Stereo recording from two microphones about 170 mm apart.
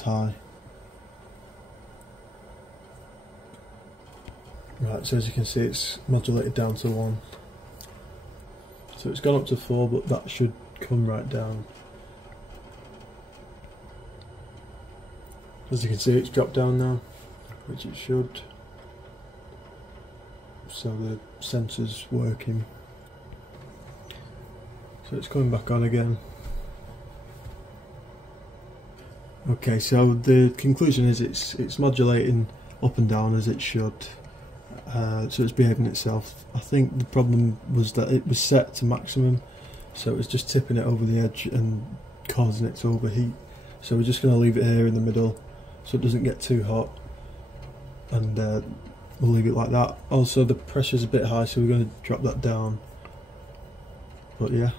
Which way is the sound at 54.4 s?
45° left (ahead or behind).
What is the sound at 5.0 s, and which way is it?
Speech, 30° left (ahead or behind).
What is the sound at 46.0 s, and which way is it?
Speech, 45° left (ahead or behind).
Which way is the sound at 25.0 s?
35° left (ahead or behind).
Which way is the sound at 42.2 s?
45° left (ahead or behind).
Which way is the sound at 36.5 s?
45° left (ahead or behind).